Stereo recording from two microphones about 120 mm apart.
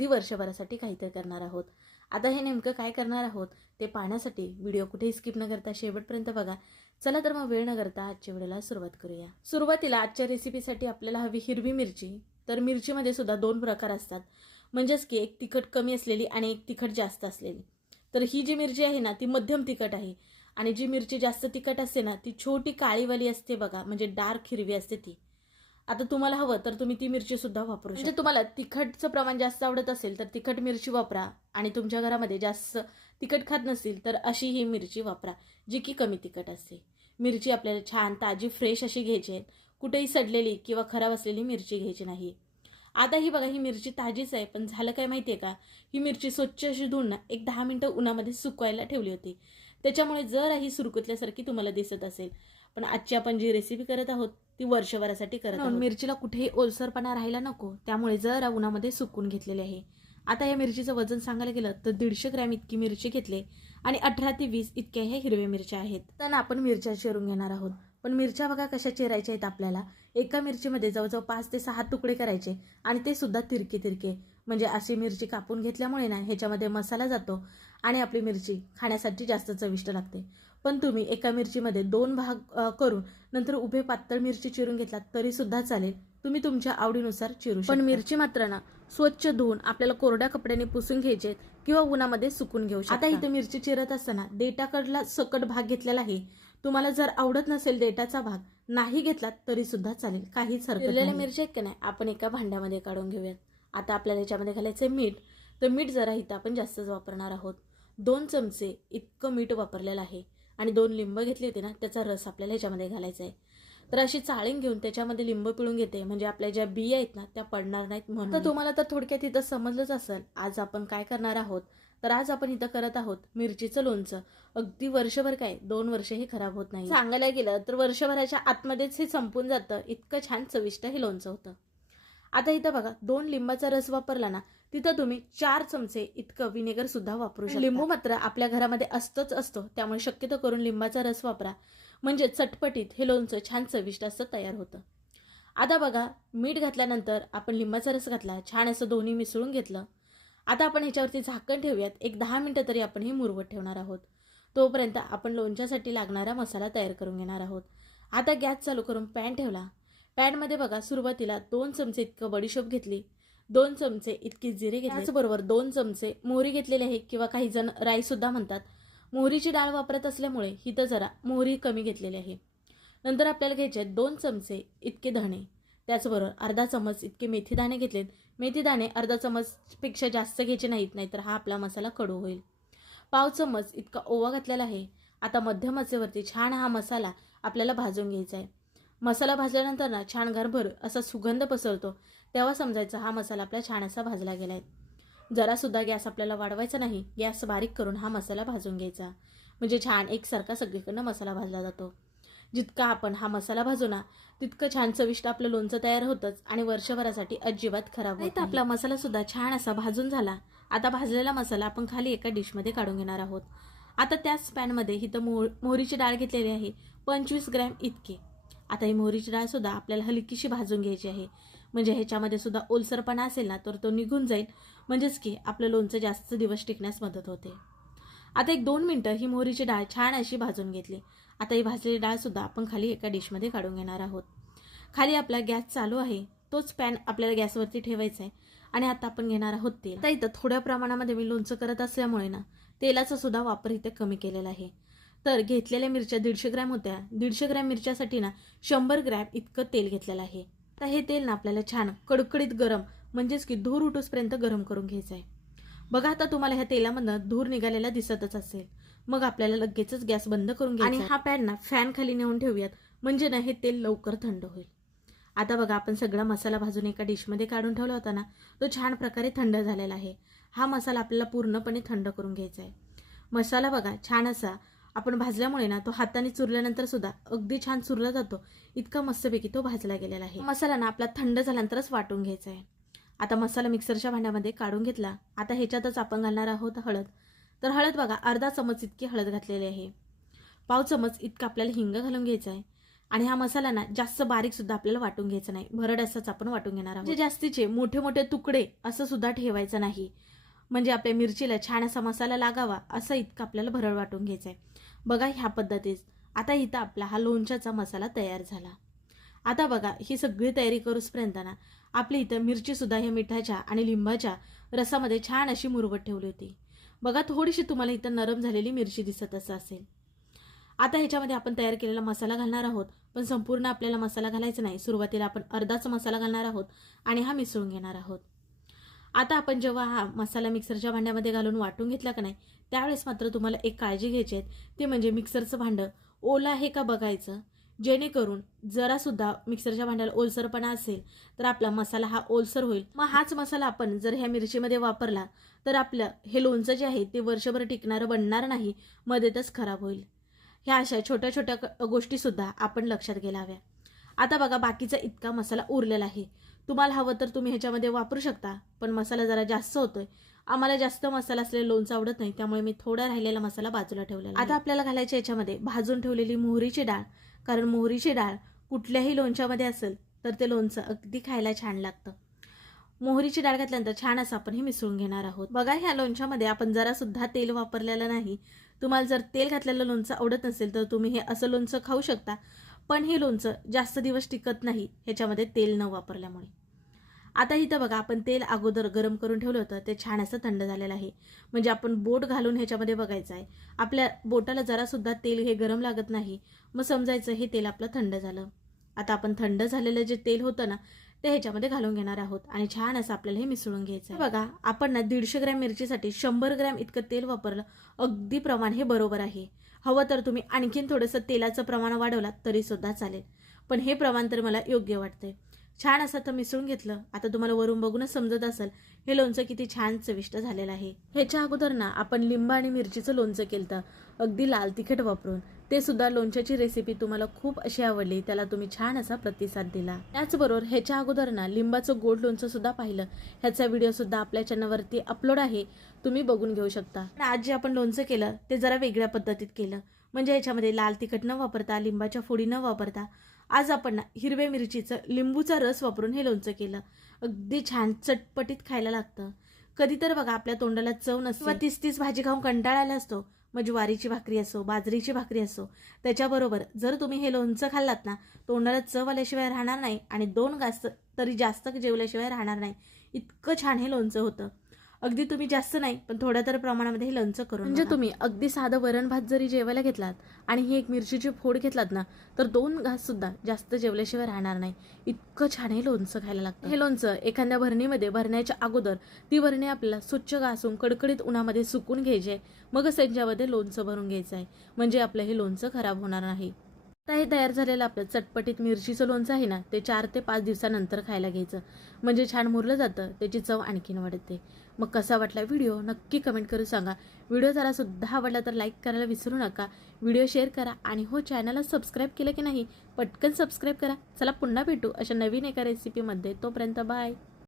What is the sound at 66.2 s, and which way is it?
A woman's voice, 30° left (ahead or behind).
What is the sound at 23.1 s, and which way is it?
A woman's voice, 45° left (ahead or behind).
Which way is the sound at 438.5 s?
25° left (ahead or behind).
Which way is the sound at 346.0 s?
35° left (ahead or behind).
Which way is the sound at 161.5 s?
40° left (ahead or behind).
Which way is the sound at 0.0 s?
35° left (ahead or behind).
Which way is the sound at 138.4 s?
30° left (ahead or behind).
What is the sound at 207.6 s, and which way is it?
A woman's voice, 35° left (ahead or behind).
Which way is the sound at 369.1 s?
25° left (ahead or behind).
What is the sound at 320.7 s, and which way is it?
A woman's voice, 45° left (ahead or behind).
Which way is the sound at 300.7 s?
30° left (ahead or behind).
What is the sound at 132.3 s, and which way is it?
A woman's voice, 30° left (ahead or behind).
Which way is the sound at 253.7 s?
30° left (ahead or behind).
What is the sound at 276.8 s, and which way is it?
A woman's voice, 30° left (ahead or behind).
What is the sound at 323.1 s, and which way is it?
A woman's voice, 40° left (ahead or behind).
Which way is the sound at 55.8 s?
35° left (ahead or behind).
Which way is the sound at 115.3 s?
40° left (ahead or behind).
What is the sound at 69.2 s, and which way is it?
A woman's voice, 30° left (ahead or behind).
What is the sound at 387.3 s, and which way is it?
Speech, 25° left (ahead or behind).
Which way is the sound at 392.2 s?
30° left (ahead or behind).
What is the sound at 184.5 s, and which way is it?
Speech, 35° left (ahead or behind).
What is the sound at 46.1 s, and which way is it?
A woman's voice, 45° left (ahead or behind).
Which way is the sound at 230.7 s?
45° left (ahead or behind).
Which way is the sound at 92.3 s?
30° left (ahead or behind).